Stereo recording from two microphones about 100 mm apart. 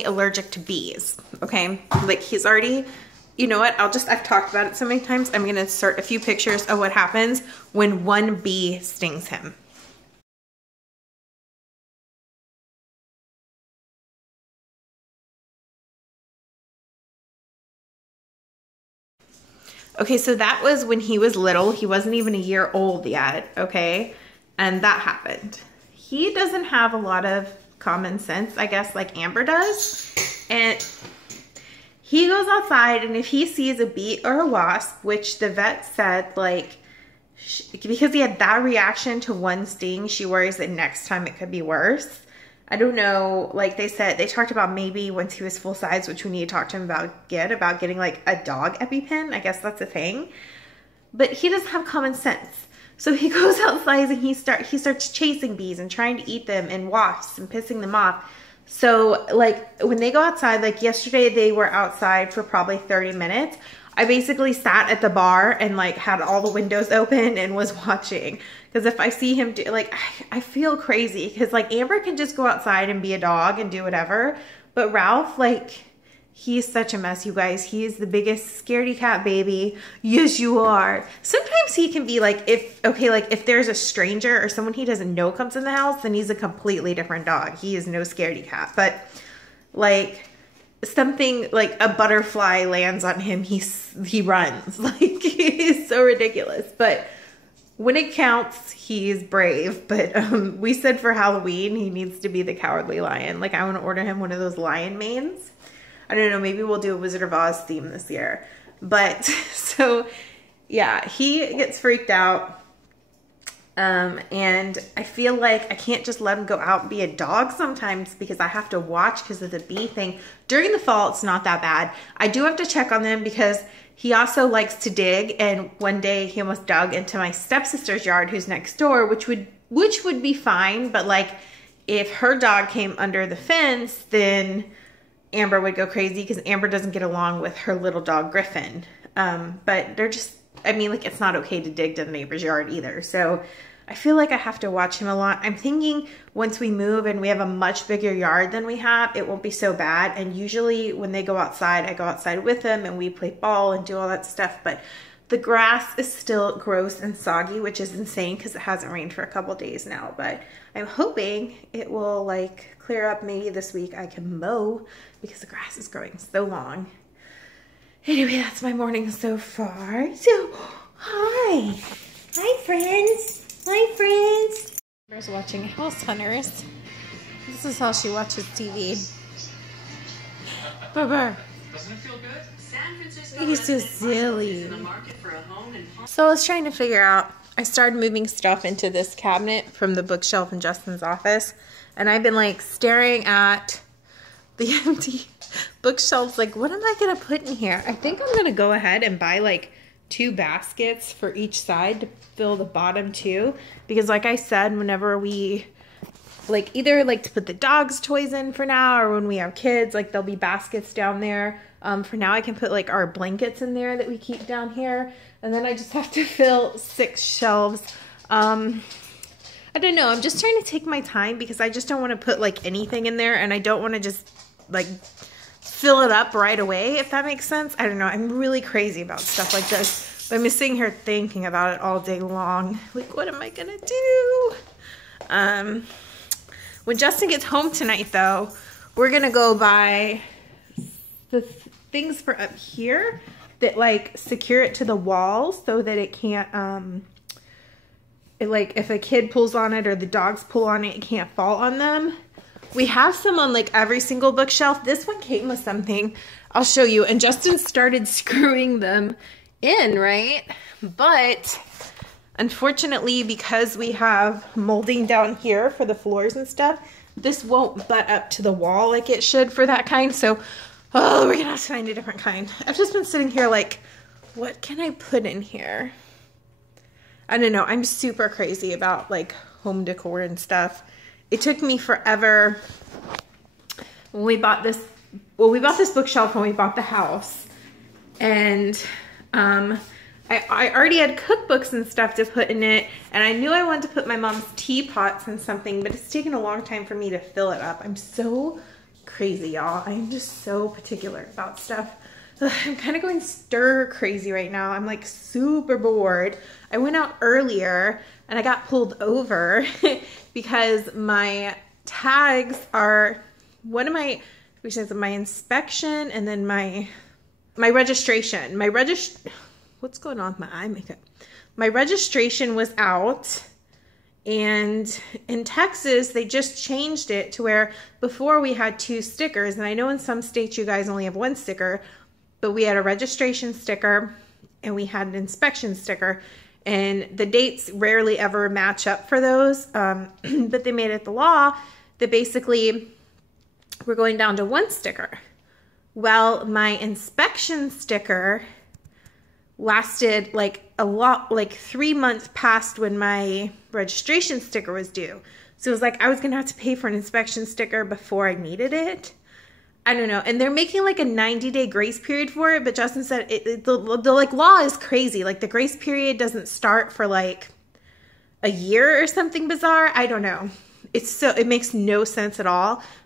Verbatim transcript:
allergic to bees, okay? Like he's already, you know what, I'll just, I've talked about it so many times. I'm gonna insert a few pictures of what happens when one bee stings him. Okay, so that was when he was little. He wasn't even a year old yet, okay? And that happened. He doesn't have a lot of common sense, I guess, like Amber does. And he goes outside, and if he sees a bee or a wasp, which the vet said, like, she, because he had that reaction to one sting, she worries that next time it could be worse. I don't know, like they said, they talked about maybe once he was full size, which we need to talk to him about, get, about getting like a dog EpiPen. I guess that's a thing. But he doesn't have common sense. So he goes outside and he, start, he starts chasing bees and trying to eat them and wasps and pissing them off. So like when they go outside, like yesterday they were outside for probably thirty minutes. I basically sat at the bar and like had all the windows open and was watching. Because if I see him do, like, I, I feel crazy. Because like Amber can just go outside and be a dog and do whatever. But Ralph, like, he's such a mess, you guys. He is the biggest scaredy cat baby. Yes, you are. Sometimes he can be like, if, okay, like if there's a stranger or someone he doesn't know comes in the house, then he's a completely different dog. He is no scaredy cat. But like something like a butterfly lands on him, he, he runs. Like, he's so ridiculous. But when it counts, he's brave. But um, we said for Halloween, he needs to be the Cowardly Lion. Like, I want to order him one of those lion manes. I don't know, maybe we'll do a Wizard of Oz theme this year. But, so, yeah, he gets freaked out. Um, and I feel like I can't just let him go out and be a dog sometimes because I have to watch because of the bee thing. During the fall, it's not that bad. I do have to check on them because he also likes to dig. And one day he almost dug into my stepsister's yard who's next door, which would, which would be fine. But like if her dog came under the fence, then Amber would go crazy because Amber doesn't get along with her little dog Griffin. Um, but they're just, I mean, like, it's not okay to dig to the neighbor's yard either. So I feel like I have to watch him a lot. I'm thinking once we move and we have a much bigger yard than we have, it won't be so bad. And usually when they go outside, I go outside with them and we play ball and do all that stuff. But the grass is still gross and soggy, which is insane because it hasn't rained for a couple days now. But I'm hoping it will like clear up. Maybe this week I can mow because the grass is growing so long. Anyway, that's my morning so far. So, hi. Hi, friends. Hi, friends. Amber's watching House Hunters. This is how she watches T V. Bubba. Doesn't it feel good? San Francisco He's so silly. So I was trying to figure out, I started moving stuff into this cabinet from the bookshelf in Justin's office. And I've been like staring at the empty bookshelves. Like, what am I going to put in here? I think I'm going to go ahead and buy like two baskets for each side to fill the bottom too. Because like I said, whenever we like either like to put the dog's toys in for now, or when we have kids, like there'll be baskets down there. Um, for now I can put like our blankets in there that we keep down here. And then I just have to fill six shelves. Um, I don't know. I'm just trying to take my time because I just don't want to put like anything in there, and I don't want to just like fill it up right away, if that makes sense. I don't know. I'm really crazy about stuff like this. But I'm sitting here thinking about it all day long. Like, what am I going to do? Um, when Justin gets home tonight, though, we're going to go buy the th things for up here that like secure it to the wall so that it can't, um, it, like if a kid pulls on it or the dogs pull on it, it can't fall on them. We have some on like every single bookshelf. This one came with something. I'll show you. And Justin started screwing them in, right? But unfortunately, because we have molding down here for the floors and stuff, this won't butt up to the wall like it should for that kind. So, oh, we're gonna have to find a different kind. I've just been sitting here like, what can I put in here? I don't know. I'm super crazy about like home decor and stuff. It took me forever when we bought this, well, we bought this bookshelf when we bought the house. And um, I, I already had cookbooks and stuff to put in it. And I knew I wanted to put my mom's teapots in something, but it's taken a long time for me to fill it up. I'm so crazy, y'all. I'm just so particular about stuff. Ugh, I'm kind of going stir crazy right now. I'm like super bored. I went out earlier and I got pulled over because my tags are, one of my, which is my inspection and then my, my registration. My regist, what's going on with my eye makeup? My registration was out, and in Texas, they just changed it to where before we had two stickers, and I know in some states you guys only have one sticker, but we had a registration sticker and we had an inspection sticker. And the dates rarely ever match up for those, um, but they made it the law that basically we're going down to one sticker. Well, my inspection sticker lasted like a lot, like three months past when my registration sticker was due. So it was like I was gonna have to pay for an inspection sticker before I needed it. I don't know. And they're making like a ninety day grace period for it. But Justin said it, it, the, the like law is crazy. Like the grace period doesn't start for like a year or something bizarre. I don't know. It's so, it makes no sense at all.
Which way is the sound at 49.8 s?
15° right (ahead or behind).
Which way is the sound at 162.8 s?
15° left (ahead or behind).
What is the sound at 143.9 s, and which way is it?
Speech, centre (ahead or behind).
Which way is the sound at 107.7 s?
15° left (ahead or behind).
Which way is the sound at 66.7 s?
Centre (ahead or behind).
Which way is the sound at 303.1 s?
15° right (ahead or behind).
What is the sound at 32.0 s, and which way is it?
A woman's voice, 10° left (ahead or behind).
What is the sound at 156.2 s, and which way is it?
A woman's voice, 10° left (ahead or behind).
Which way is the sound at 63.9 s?
5° right (ahead or behind).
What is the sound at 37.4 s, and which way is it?
Speech, 20° left (ahead or behind).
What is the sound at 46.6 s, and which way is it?
A woman's voice, centre (ahead or behind).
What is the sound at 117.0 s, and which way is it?
A woman's voice, 5° left (ahead or behind).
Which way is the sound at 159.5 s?
5° left (ahead or behind).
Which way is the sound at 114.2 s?
20° left (ahead or behind).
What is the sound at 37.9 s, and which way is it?
A woman's voice, 10° left (ahead or behind).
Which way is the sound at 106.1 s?
20° left (ahead or behind).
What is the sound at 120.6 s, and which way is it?
A woman's voice, 5° right (ahead or behind).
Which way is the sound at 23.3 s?
15° left (ahead or behind).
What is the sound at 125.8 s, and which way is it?
A woman's voice, 5° left (ahead or behind).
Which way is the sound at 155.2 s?
5° right (ahead or behind).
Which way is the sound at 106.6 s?
5° right (ahead or behind).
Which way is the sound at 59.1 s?
15° right (ahead or behind).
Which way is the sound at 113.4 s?
20° left (ahead or behind).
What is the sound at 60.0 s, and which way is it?
A woman's voice, centre (ahead or behind).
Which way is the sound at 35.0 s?
5° left (ahead or behind).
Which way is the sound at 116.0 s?
5° left (ahead or behind).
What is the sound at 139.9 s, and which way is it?
A woman's voice, 5° left (ahead or behind).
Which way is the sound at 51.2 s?
5° left (ahead or behind).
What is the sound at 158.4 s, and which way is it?
Speech, 10° right (ahead or behind).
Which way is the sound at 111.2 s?
20° left (ahead or behind).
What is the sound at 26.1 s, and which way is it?
A woman's voice, 20° left (ahead or behind).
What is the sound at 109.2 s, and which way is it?
A woman's voice, 5° right (ahead or behind).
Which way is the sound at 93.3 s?
5° right (ahead or behind).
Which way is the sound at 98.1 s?
Centre (ahead or behind).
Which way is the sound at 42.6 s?
20° left (ahead or behind).